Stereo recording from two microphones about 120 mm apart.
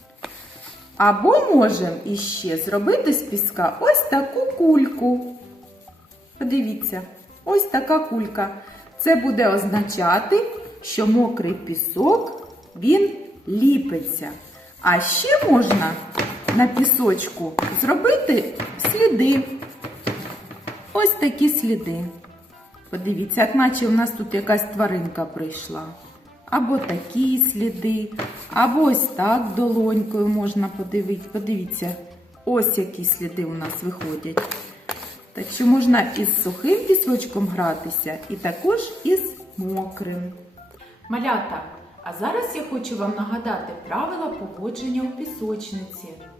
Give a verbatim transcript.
Або можемо іще зробити з піска ось таку кульку. Подивіться, ось така кулька. Це буде означати, що мокрий пісок, він ліпиться. А ще можна на пісочку зробити сліди. Ось такі сліди. Подивіться, як наче у нас тут якась тваринка прийшла. Або такі сліди, або ось так долонькою можна подивитися. Подивіться, ось які сліди у нас виходять. Так що можна із сухим пісочком гратися і також із мокрим. Малята, а зараз я хочу вам нагадати правила поводження у пісочниці.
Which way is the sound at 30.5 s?
15° left (ahead or behind).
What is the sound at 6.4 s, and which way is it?
Speech, 25° left (ahead or behind).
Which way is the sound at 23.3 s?
15° left (ahead or behind).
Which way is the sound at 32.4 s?
20° left (ahead or behind).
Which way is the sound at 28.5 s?
15° left (ahead or behind).